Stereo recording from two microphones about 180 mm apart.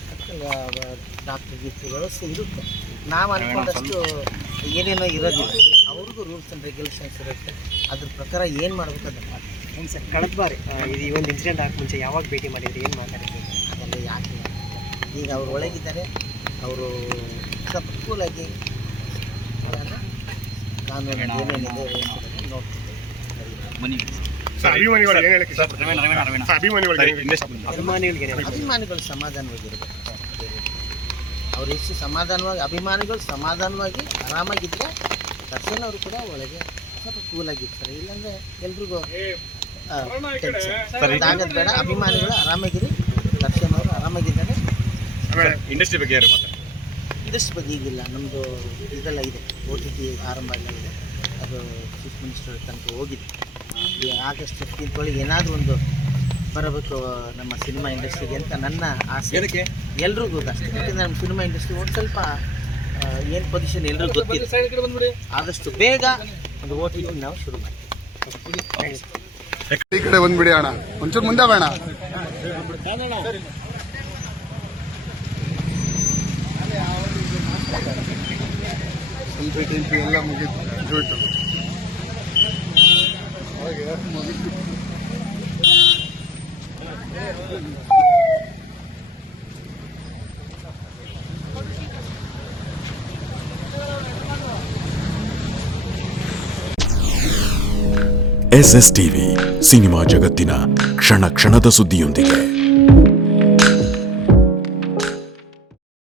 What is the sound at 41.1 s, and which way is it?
Speech, 20° left (ahead or behind).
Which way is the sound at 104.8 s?
Centre (ahead or behind).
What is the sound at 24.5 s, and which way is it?
Speech, 30° right (ahead or behind).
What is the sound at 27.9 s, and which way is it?
Speech, 50° left (ahead or behind).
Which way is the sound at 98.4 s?
Centre (ahead or behind).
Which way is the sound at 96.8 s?
Centre (ahead or behind).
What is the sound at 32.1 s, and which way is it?
Speech, 20° left (ahead or behind).